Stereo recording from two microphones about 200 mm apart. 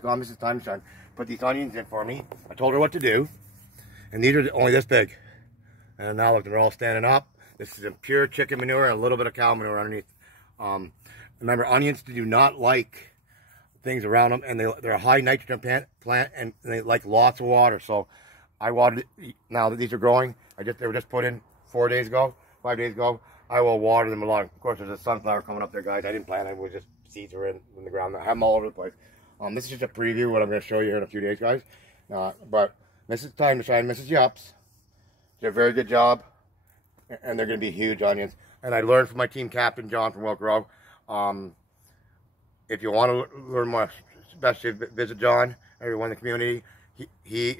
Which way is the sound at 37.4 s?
35° right (ahead or behind).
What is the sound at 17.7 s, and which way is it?
Speech, 35° right (ahead or behind).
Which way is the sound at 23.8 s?
15° right (ahead or behind).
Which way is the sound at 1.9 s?
25° right (ahead or behind).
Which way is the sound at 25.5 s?
60° right (ahead or behind).